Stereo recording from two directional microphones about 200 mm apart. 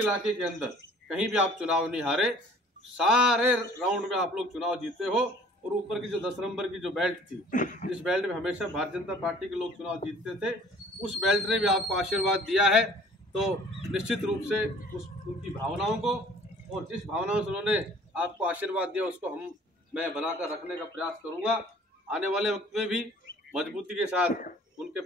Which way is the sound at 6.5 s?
Centre (ahead or behind).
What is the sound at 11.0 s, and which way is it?
Speech, centre (ahead or behind).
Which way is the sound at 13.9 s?
5° right (ahead or behind).